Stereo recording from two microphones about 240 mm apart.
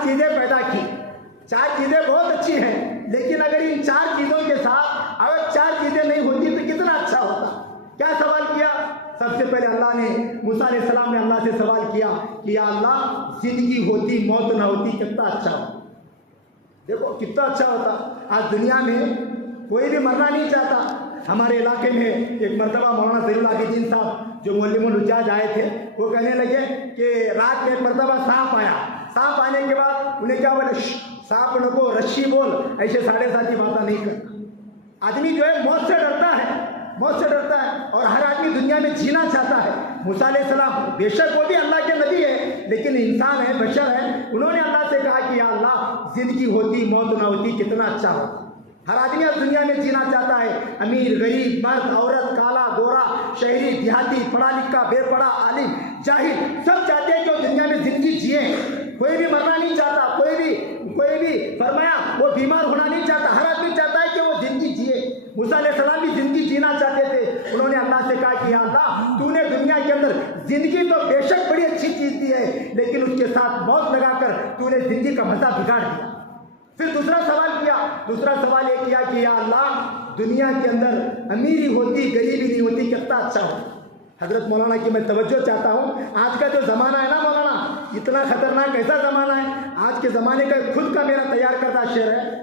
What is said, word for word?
चीजें पैदा की। चार चीजें बहुत अच्छी हैं, लेकिन अगर इन चार चीजों के साथ अगर चार चीजें नहीं होती तो कितना अच्छा होता। क्या सवाल किया? सबसे पहले अल्लाह ने, मूसा अलैहिस्सलाम ने अल्लाह से सवाल किया कि या अल्लाह, जिंदगी होती मौत ना होती कितना अच्छा हो। देखो कितना अच्छा होता। आज दुनिया में कोई भी मरना नहीं चाहता। हमारे इलाके में एक मरतबा मौलाना ज़हीरुल आबिदीन साहब जो मुअल्लिमुल हुज्जाज आए थे, वो कहने लगे कि रात में एक मरतबा सांप आया। सांप आने के बाद उन्हें क्या बोले, सांप नको रस्सी बोल, ऐसे साढ़े साथी बातें नहीं करता। आदमी जो है मौत से डरता है, मौत से डरता है, और हर आदमी दुनिया में जीना चाहता है। मूसा अलैहिस्सलाम बेशक वो भी अल्लाह के नबी है, लेकिन इंसान है, बशर है। उन्होंने अल्लाह से कहा कि या अल्लाह, जिंदगी होती मौत ना होती कितना अच्छा होता। हर आदमी अब दुनिया में जीना चाहता है, अमीर गरीब, मर्द औरत, काला गोरा, शहरी देहाती, पढ़ा लिखा बेपढ़ा, आलिम जाहिल, सब चाहते हैं कि वो दुनिया में जिंदगी जिए। कोई भी मरना नहीं चाहता, कोई भी कोई भी फरमाया वो बीमार होना नहीं चाहता। हर आदमी चाहता है कि वो जिंदगी जिए। मूसा अलैहिस्सलाम भी जिंदगी जीना चाहते थे। उन्होंने अल्लाह से कहा कि या अल्लाह, तूने दुनिया के अंदर जिंदगी तो बेशक बड़ी अच्छी चीज़ दी है, लेकिन उसके साथ मौत लगाकर तूने जिंदगी का मजा बिगाड़ दिया। फिर दूसरा सवाल किया, दूसरा सवाल ये किया कि या अल्लाह, दुनिया के अंदर अमीरी होती गरीबी नहीं होती कितना अच्छा हो। हजरत मौलाना की मैं तवज्जो चाहता हूँ। आज का जो ज़माना है ना मौलाना, इतना ख़तरनाक ऐसा ज़माना है। आज के ज़माने का खुद का मेरा तैयार करता शेर है।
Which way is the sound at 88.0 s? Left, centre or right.
Left.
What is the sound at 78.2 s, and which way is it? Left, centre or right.
A man's voice, left.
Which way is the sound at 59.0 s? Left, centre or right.
Left.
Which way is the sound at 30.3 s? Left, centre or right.
Left.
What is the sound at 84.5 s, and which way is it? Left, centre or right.
A man's voice, left.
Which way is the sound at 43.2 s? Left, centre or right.
Left.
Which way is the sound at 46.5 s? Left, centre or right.
Left.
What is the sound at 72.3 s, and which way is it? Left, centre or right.
A man's voice, left.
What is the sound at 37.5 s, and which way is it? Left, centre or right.
A man's voice, left.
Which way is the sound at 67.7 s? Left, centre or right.
Left.